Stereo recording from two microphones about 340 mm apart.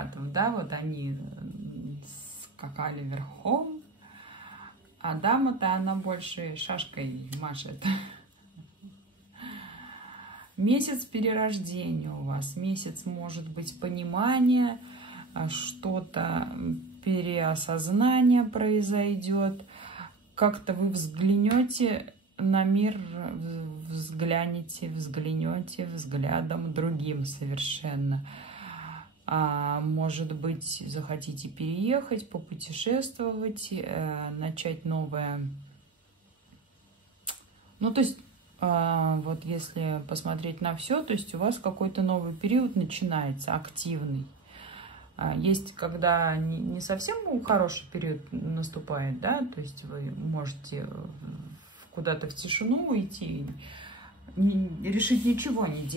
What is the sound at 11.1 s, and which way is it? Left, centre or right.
Speech, centre.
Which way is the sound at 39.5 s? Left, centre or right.
Centre.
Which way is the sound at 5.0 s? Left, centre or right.
Centre.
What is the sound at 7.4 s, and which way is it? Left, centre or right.
Speech, centre.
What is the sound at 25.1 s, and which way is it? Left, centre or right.
Speech, centre.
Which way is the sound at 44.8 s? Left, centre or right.
Centre.